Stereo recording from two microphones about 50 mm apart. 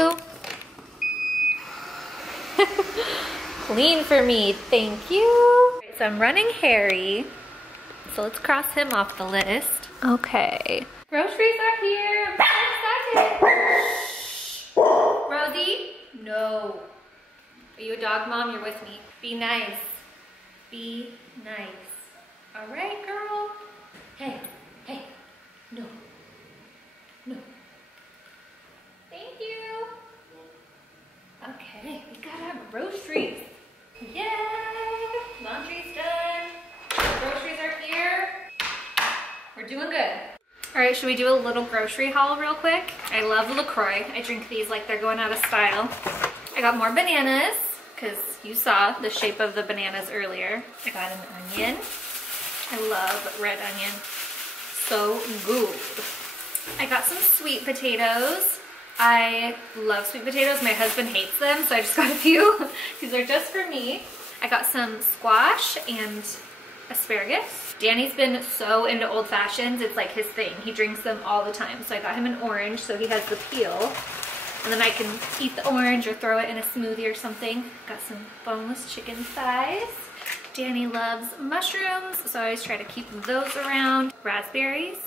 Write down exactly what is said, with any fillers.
Clean for me, thank you. So I'm running Harry, so let's cross him off the list. Okay. Groceries are here, I'm so excited. Shh. Rosie, no. Are you a dog mom? You're with me. Be nice. Be nice. All right, girl? Hey, hey, no, no. Thank you. Okay, we gotta have groceries. Yay! Laundry's done. Groceries are here. We're doing good. All right, should we do a little grocery haul real quick? I love LaCroix. I drink these like they're going out of style. I got more bananas, because you saw the shape of the bananas earlier. I got an onion. I love red onion. So good. I got some sweet potatoes. I love sweet potatoes. My husband hates them, so I just got a few. These are just for me. I got some squash and asparagus. Danny's been so into old fashions. It's like his thing. He drinks them all the time. So I got him an orange, so he has the peel. And then I can eat the orange or throw it in a smoothie or something. Got some boneless chicken thighs. Danny loves mushrooms, so I always try to keep those around. Raspberries.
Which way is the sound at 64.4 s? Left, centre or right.
Centre.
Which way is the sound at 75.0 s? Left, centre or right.
Left.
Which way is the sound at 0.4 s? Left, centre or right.
Centre.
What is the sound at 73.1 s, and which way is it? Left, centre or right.
Speech, left.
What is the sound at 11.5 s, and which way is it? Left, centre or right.
A woman's voice, left.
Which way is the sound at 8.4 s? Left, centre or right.
Centre.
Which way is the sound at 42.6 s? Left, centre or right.
Centre.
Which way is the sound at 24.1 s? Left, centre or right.
Centre.